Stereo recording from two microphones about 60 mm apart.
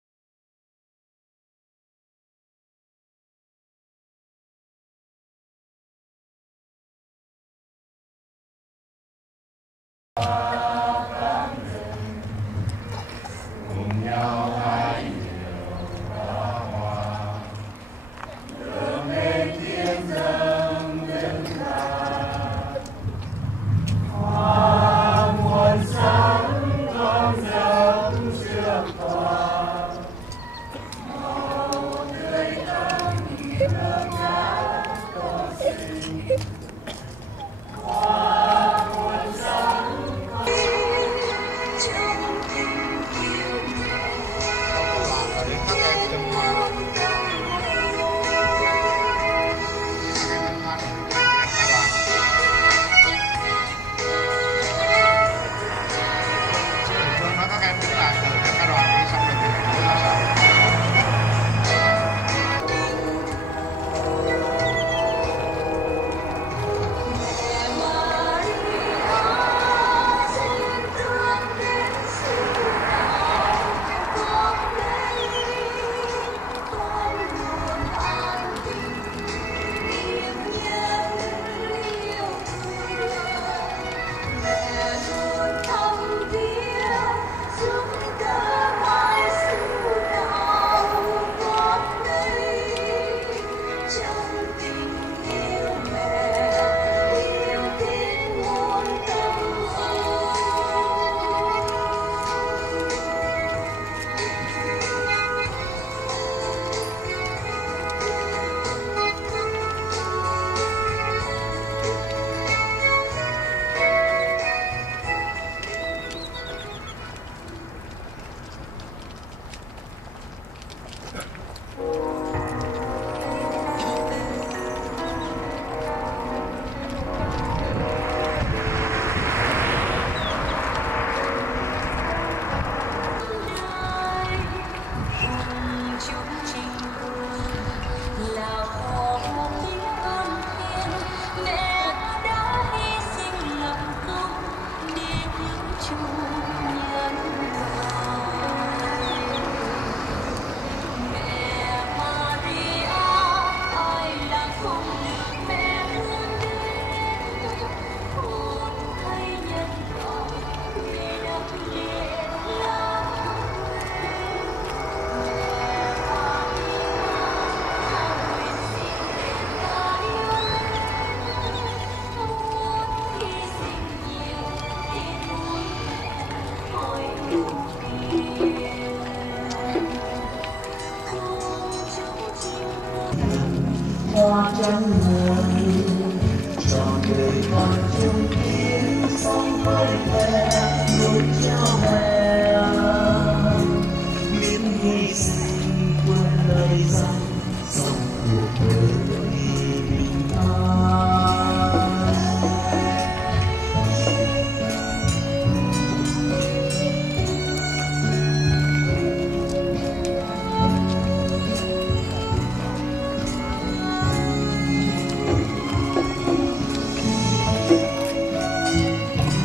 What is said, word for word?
hoa trắng ngời tròn đời con chung tiếng sóng vơi về nuôi cho mẹ miễn hy sinh quên lời rằng dòng cuộc đời bình an.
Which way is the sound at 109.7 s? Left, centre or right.
Right.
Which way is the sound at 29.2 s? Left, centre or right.
Right.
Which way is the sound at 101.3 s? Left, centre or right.
Right.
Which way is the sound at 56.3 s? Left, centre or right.
Right.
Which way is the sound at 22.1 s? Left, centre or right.
Right.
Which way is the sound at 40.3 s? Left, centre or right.
Right.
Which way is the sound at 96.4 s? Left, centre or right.
Right.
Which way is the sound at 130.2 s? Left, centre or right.
Left.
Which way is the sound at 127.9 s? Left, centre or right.
Right.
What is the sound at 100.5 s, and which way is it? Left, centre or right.
Music, right.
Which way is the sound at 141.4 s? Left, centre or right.
Centre.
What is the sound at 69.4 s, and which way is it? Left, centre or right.
Music, right.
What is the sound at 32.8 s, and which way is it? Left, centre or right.
Music, right.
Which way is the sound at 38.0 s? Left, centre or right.
Right.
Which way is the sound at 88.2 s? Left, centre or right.
Right.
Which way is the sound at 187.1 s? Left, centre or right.
Right.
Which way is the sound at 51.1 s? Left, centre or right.
Right.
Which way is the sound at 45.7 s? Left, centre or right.
Right.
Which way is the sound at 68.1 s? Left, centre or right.
Right.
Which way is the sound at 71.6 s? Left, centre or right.
Right.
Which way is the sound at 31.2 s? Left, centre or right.
Right.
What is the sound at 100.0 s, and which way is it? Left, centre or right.
Music, right.